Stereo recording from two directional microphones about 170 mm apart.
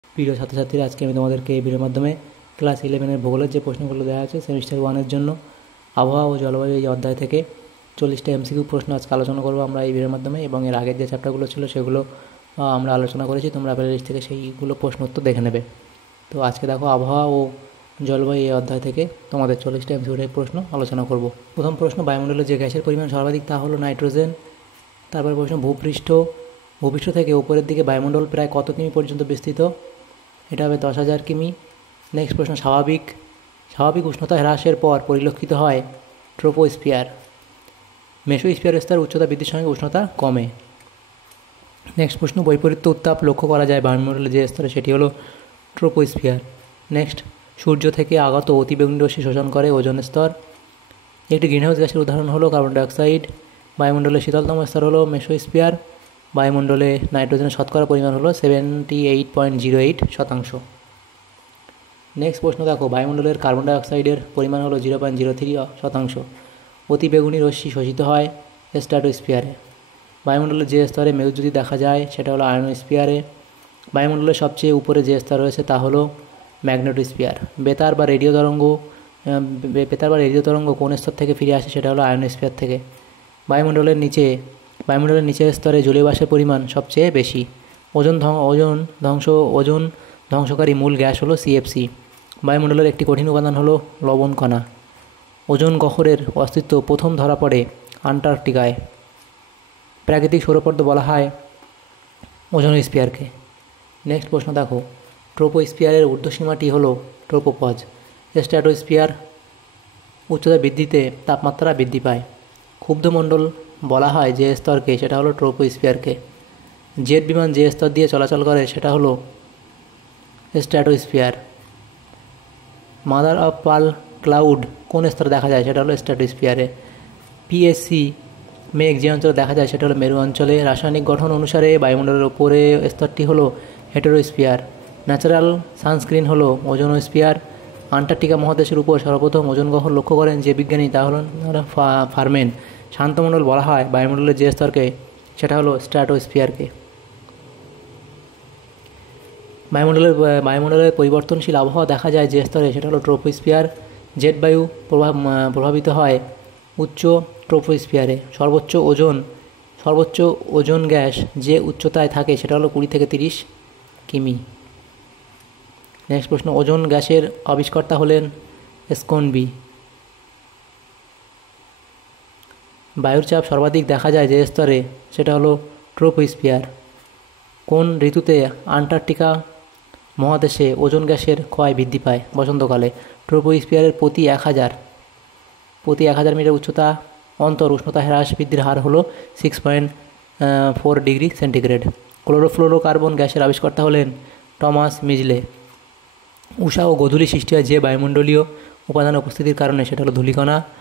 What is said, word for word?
প্রিয় ছাত্রছাত্রীরা, আজকে আমি তোমাদেরকে এই ভিডিওর মাধ্যমে ক্লাস ইলেভেনের ভূগোলের যে প্রশ্নগুলো দেওয়া আছে সেমিস্টার ওয়ানের জন্য আবহাওয়া ও জলবায়ু এই অধ্যায় থেকে চল্লিশটা এমসিকিউ প্রশ্ন আজকে আলোচনা করবো আমরা এই ভিডিওর মাধ্যমে, এবং এর আগের যে চ্যাপ্টারগুলো ছিল সেগুলো আমরা আলোচনা করেছি। তোমরা প্লে লিস্ট থেকে সেইগুলো প্রশ্ন উত্তর দেখে নেবে। তো আজকে দেখো আবহাওয়া ও জলবায়ু এই অধ্যায় থেকে তোমাদের চল্লিশটা এমসিকিউ প্রশ্ন আলোচনা করব। প্রথম প্রশ্ন, বায়ুমণ্ডলে যে গ্যাসের পরিমাণ সর্বাধিক তা হলো নাইট্রোজেন। তারপর প্রশ্ন, ভূপৃষ্ঠ ভূপৃষ্ঠ থেকে উপরের দিকে বায়ুমণ্ডল প্রায় কত কিমি পর্যন্ত বিস্তৃত? এটা হবে দশ হাজার কিমি। নেক্সট প্রশ্ন, স্বাভাবিক স্বাভাবিক উষ্ণতা হ্রাসের পর পরিলক্ষিত হয় ট্রোপোস্ফিয়ার। মেসোস্ফিয়ার স্তর উচ্চতা বৃদ্ধির সঙ্গে উষ্ণতা কমে। নেক্সট প্রশ্ন, বৈপরীত্য উত্তাপ লক্ষ্য করা যায় বায়ুমণ্ডলে যে স্তরে, সেটি হলো ট্রোপোস্ফিয়ার। নেক্সট, সূর্য থেকে আগত অতিবেগুনি রশ্মি শোষণ করে ওজোন স্তর। একটি গ্রিনহাউস গ্যাসের উদাহরণ হলো কার্বন ডাইঅক্সাইড। বায়ুমণ্ডলের শীতলতম স্তর হলো মেসোস্ফিয়ার। বায়ুমণ্ডলে নাইট্রোজেনের শতকরা পরিমাণ হলো seventy eight point zero eight শতাংশ। নেক্সট প্রশ্ন দেখো, বায়ুমণ্ডলের কার্বন ডাইঅক্সাইডের পরিমাণ হলো জিরো পয়েন্ট জিরো থ্রি শতাংশ। অতিবেগুনি রশ্মি শোষিত হয় স্ট্র্যাটোস্ফিয়ারে। বায়ুমণ্ডলের যে স্তরে মেরুজ্যোতি দেখা যায় সেটা হলো আয়নোস্ফিয়ারে। বায়ুমণ্ডলের সবচেয়ে উপরে যে স্তর রয়েছে তা হলো ম্যাগনেটোস্ফিয়ার। বেতার বা রেডিও তরঙ্গ বেতার বা রেডিও তরঙ্গ কোন স্তর থেকে ফিরে আসে, সেটা হলো আয়নোস্ফিয়ার থেকে। বায়ুমণ্ডলের নিচে বায়ুমণ্ডলের নিচের স্তরে জলীয় বাষ্পের পরিমাণ সবচেয়ে বেশি। ওজন ওজন ধ্বংস ওজন ধ্বংসকারী মূল গ্যাস হলো সিএফসি। বায়ুমণ্ডলের একটি কঠিন উপাদান হলো লবণ কণা। ওজোন গহ্বরের অস্তিত্ব প্রথম ধরা পড়ে আন্টার্কটিকায়। প্রাকৃতিক সৌরপর্দ বলা হয় ওজোনোস্ফিয়ারকে। নেক্সট প্রশ্ন দেখো, ট্রোপোস্ফিয়ারের ঊর্ধ্বসীমাটি হলো ট্রোপোপজ। স্ট্র্যাটোস্ফিয়ার উচ্চতা বৃদ্ধিতে তাপমাত্রা বৃদ্ধি পায়। ক্ষুব্ধমণ্ডল বলা হয় যে স্তরকে, সেটা হলো ট্রোপোস্ফিয়ারকে। জেট বিমান যে স্তর দিয়ে চলাচল করে সেটা হলো stratosphere. Mother of pearl cloud কোন স্তরে দেখা যায়, সেটা হলো স্ট্র্যাটোস্ফিয়ারে। পিএসসি মেঘ যে অঞ্চলে দেখা যায় সেটা হলো মেরু অঞ্চলে। রাসায়নিক গঠন অনুসারে বায়ুমণ্ডলের ওপরে স্তরটি হলো হেটেরোস্ফিয়ার। ন্যাচারাল সানস্ক্রিন হলো ওজোনোস্ফিয়ার। আন্টার্কটিকা মহাদেশের উপর সর্বপ্রথম ওজোন গহ্বর লক্ষ্য করেন যে বিজ্ঞানী, তা হলো ফারম্যান। শান্তমণ্ডল বলা হয় বায়ুমণ্ডলের যে স্তরকে, সেটা হলো স্ট্র্যাটোস্ফিয়ারকে। বায়ুমণ্ডলের বায়ুমণ্ডলের পরিবর্তনশীল আবহাওয়া দেখা যায় যে স্তরে, সেটা হলো ট্রোপোস্ফিয়ার। জেট বায়ু প্রভাব প্রভাবিত হয় উচ্চ ট্রোপোস্ফিয়ারে। সর্বোচ্চ ওজন সর্বোচ্চ ওজন গ্যাস যে উচ্চতায় থাকে সেটা হলো কুড়ি থেকে তিরিশ কিমি। নেক্সট প্রশ্ন, ওজোন গ্যাসের আবিষ্কর্তা হলেন স্কোনবি। বায়ুর চাপ সর্বাধিক দেখা যায় যে স্তরে, সেটা হলো ট্রোপোস্ফিয়ার। কোন ঋতুতে আন্টার্কটিকা মহাদেশে ওজোন গ্যাসের ক্ষয় বৃদ্ধি পায়? বসন্তকালে। ট্রোপোস্ফিয়ারের প্রতি এক হাজার প্রতি এক হাজার মিটার উচ্চতা অন্তর উষ্ণতা হ্রাস বৃদ্ধির হার হলো six point four degree centigrade. Chlorofluorocarbon গ্যাসের আবিষ্কর্তা হলেন টমাস মিজলে। উষা ও গোধূলি সৃষ্টি হয় যে বায়ুমণ্ডলীয় উপাদান উপস্থিতির কারণে, সেটা হলো ধূলিকণা।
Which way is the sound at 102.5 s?
55° right (ahead or behind).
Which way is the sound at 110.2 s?
50° right (ahead or behind).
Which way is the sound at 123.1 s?
55° right (ahead or behind).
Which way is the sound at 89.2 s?
50° right (ahead or behind).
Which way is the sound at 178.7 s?
55° right (ahead or behind).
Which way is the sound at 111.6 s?
55° right (ahead or behind).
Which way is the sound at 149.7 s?
55° right (ahead or behind).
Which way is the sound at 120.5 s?
55° right (ahead or behind).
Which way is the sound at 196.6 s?
55° right (ahead or behind).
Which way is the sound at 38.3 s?
50° right (ahead or behind).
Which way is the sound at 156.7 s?
50° right (ahead or behind).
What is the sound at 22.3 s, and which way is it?
Speech, 50° right (ahead or behind).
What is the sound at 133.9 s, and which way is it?
A man's voice, 50° right (ahead or behind).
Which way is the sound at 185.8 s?
55° right (ahead or behind).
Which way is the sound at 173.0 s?
55° right (ahead or behind).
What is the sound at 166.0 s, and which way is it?
Speech, 50° right (ahead or behind).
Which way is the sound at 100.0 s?
55° right (ahead or behind).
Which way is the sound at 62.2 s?
45° right (ahead or behind).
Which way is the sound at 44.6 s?
50° right (ahead or behind).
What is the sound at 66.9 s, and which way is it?
Speech, 45° right (ahead or behind).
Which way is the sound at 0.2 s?
45° right (ahead or behind).